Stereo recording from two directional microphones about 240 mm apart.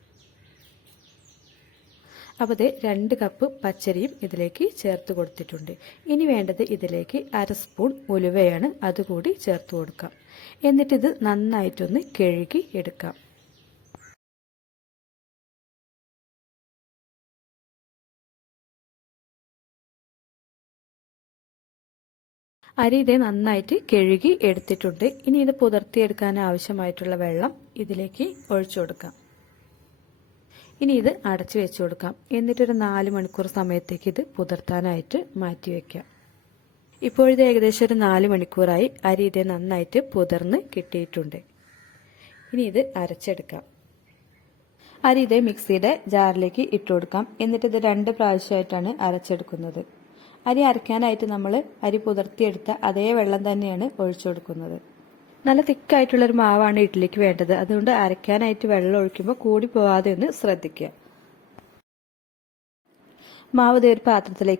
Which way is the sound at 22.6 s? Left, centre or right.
Left.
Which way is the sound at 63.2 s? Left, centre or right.
Centre.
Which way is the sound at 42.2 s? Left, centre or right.
Left.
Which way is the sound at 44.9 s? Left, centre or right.
Left.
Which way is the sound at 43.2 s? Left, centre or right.
Left.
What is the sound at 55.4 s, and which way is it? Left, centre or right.
A woman's voice, left.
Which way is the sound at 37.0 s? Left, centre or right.
Left.